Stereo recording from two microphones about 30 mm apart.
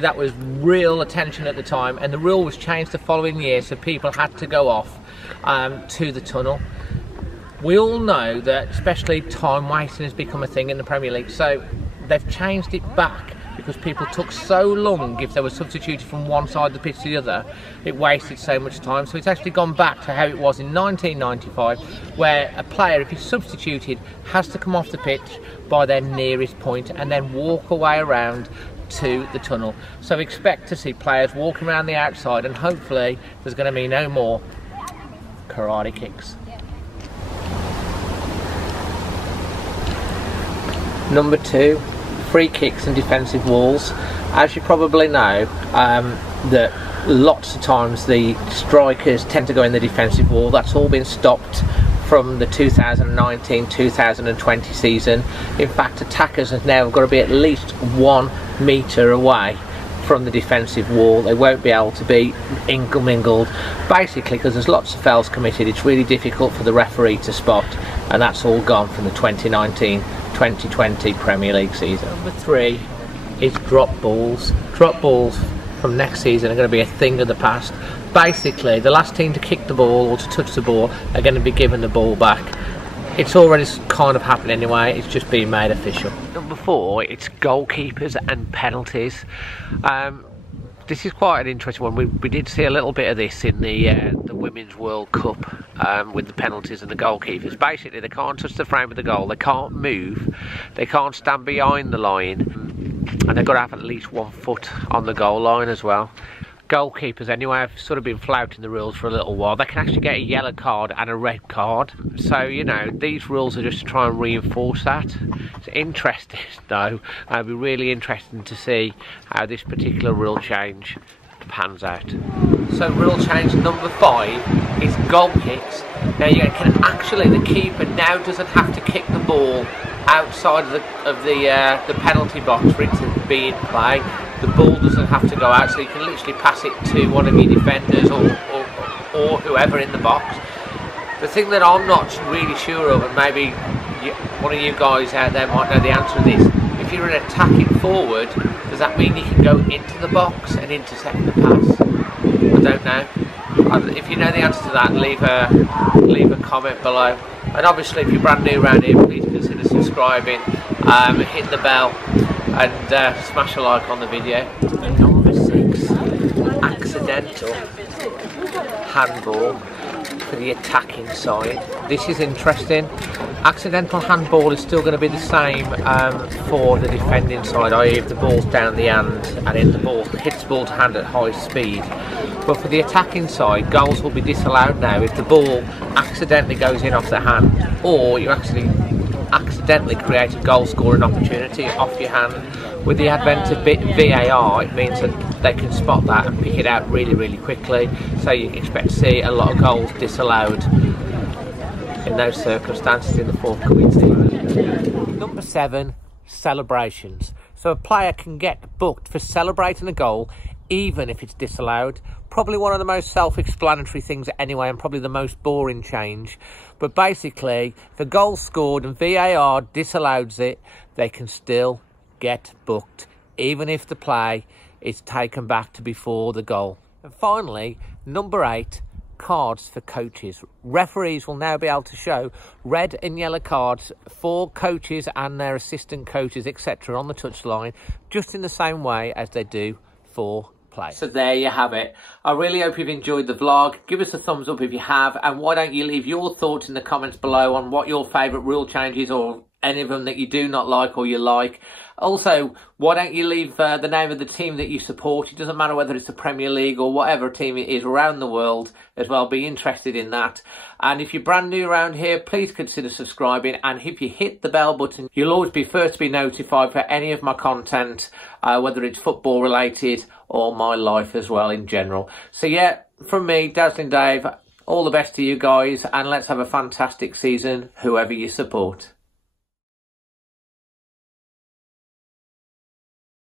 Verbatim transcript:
That was real attention at the time, and the rule was changed the following year, so people had to go off um, to the tunnel. We all know that especially time wasting has become a thing in the Premier League, so they've changed it back because people took so long if they were substituted from one side of the pitch to the other. It wasted so much time, so it's actually gone back to how it was in nineteen ninety-five, where a player, if he's substituted, has to come off the pitch by their nearest point and then walk away around to the tunnel. So expect to see players walking around the outside, and hopefully there's going to be no more karate kicks. Number two, free kicks and defensive walls. As you probably know, um, that lots of times the strikers tend to go in the defensive wall. That's all been stopped from the two thousand nineteen two thousand twenty season. In fact, attackers have now got to be at least one metre away from the defensive wall. They won't be able to be intermingled, basically because there's lots of fouls committed. It's really difficult for the referee to spot, and that's all gone from the twenty nineteen twenty twenty Premier League season. Number three is drop balls. Drop balls from next season are going to be a thing of the past. Basically, the last team to kick the ball or to touch the ball are going to be given the ball back. It's already kind of happened anyway, it's just being made official. Number four, it's goalkeepers and penalties. Um, this is quite an interesting one. We, we did see a little bit of this in the, uh, the Women's World Cup um, with the penalties and the goalkeepers. Basically, they can't touch the frame of the goal, they can't move, they can't stand behind the line, and they've got to have at least one foot on the goal line as well. Goalkeepers anyway have sort of been flouting the rules for a little while. They can actually get a yellow card and a red card, so you know these rules are just to try and reinforce that. It's interesting though, it'll be really interesting to see how this particular rule change pans out. So rule change number five is goal kicks. Now you can actually, the keeper now doesn't have to kick the ball outside of the, of the, uh, the penalty box for it to be in play. The ball doesn't have to go out, so you can literally pass it to one of your defenders or, or, or whoever in the box. The thing that I'm not really sure of, and maybe you, one of you guys out there might know the answer to this, if you're an attacking forward, does that mean you can go into the box and intercept the pass? I don't know. If you know the answer to that, leave a, leave a comment below. And obviously if you're brand new around here, please consider subscribing, um, hit the bell, and uh, smash a like on the video. Number six, accidental handball for the attacking side. This is interesting. Accidental handball is still going to be the same um, for the defending side, that is if the ball's down the hand and if the ball hits the ball to hand at high speed. But for the attacking side, goals will be disallowed now if the ball accidentally goes in off the hand, or you actually accidentally create a goal scoring opportunity off your hand. With the advent of V A R, it means that they can spot that and pick it out really really quickly, so you expect to see a lot of goals disallowed in those circumstances in the forthcoming season. Number seven, celebrations. So a player can get booked for celebrating a goal even if it's disallowed. Probably one of the most self-explanatory things anyway, and probably the most boring change. But basically, if a goal's scored and V A R disallows it, they can still get booked, even if the play is taken back to before the goal. And finally, number eight, cards for coaches. Referees will now be able to show red and yellow cards for coaches and their assistant coaches, et cetera on the touchline, just in the same way as they do for play. So there you have it. I really hope you've enjoyed the vlog. Give us a thumbs up if you have, and why don't you leave your thoughts in the comments below on what your favourite rule changes, or any of them that you do not like or you like. Also, why don't you leave uh, the name of the team that you support? It doesn't matter whether it's the Premier League or whatever team it is around the world as well. Be interested in that. And if you're brand new around here, please consider subscribing. And if you hit the bell button, you'll always be first to be notified for any of my content, uh, whether it's football related or my life as well in general. So yeah, from me, Dazzling Dave, all the best to you guys, and let's have a fantastic season, whoever you support.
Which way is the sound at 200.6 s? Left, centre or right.
Centre.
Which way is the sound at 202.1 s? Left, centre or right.
Centre.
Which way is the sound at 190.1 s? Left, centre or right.
Centre.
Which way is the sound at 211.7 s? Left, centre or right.
Right.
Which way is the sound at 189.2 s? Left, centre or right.
Centre.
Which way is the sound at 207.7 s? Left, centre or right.
Right.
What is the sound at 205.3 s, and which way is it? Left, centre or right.
Speech, right.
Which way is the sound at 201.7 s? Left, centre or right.
Left.